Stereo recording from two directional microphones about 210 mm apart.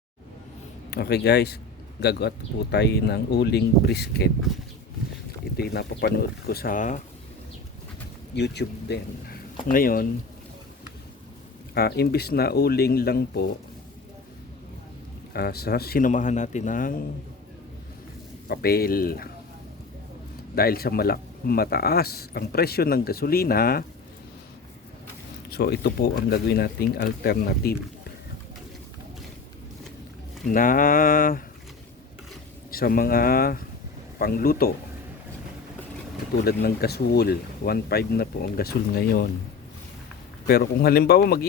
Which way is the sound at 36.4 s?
50° left (ahead or behind).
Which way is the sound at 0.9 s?
50° left (ahead or behind).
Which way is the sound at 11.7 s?
50° left (ahead or behind).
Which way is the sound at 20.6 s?
50° left (ahead or behind).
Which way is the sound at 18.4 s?
45° left (ahead or behind).